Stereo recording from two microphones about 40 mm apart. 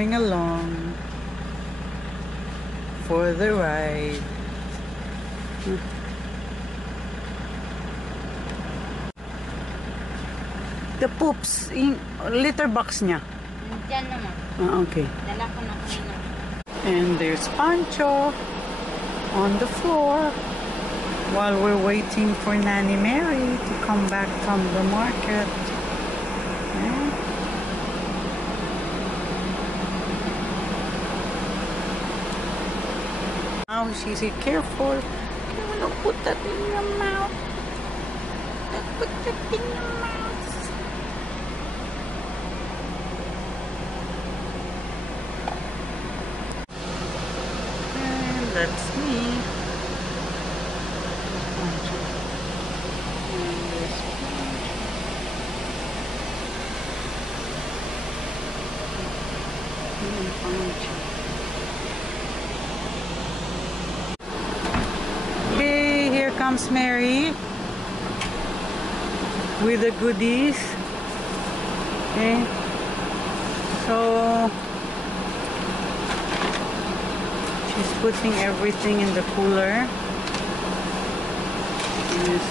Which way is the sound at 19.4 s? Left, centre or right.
Centre.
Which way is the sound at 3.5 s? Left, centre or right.
Centre.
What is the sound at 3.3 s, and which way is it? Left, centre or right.
Speech, centre.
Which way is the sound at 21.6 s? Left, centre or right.
Centre.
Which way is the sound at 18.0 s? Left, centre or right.
Centre.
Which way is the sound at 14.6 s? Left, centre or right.
Centre.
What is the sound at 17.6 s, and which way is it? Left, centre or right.
Speech, left.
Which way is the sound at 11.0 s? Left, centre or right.
Centre.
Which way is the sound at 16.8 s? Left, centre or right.
Centre.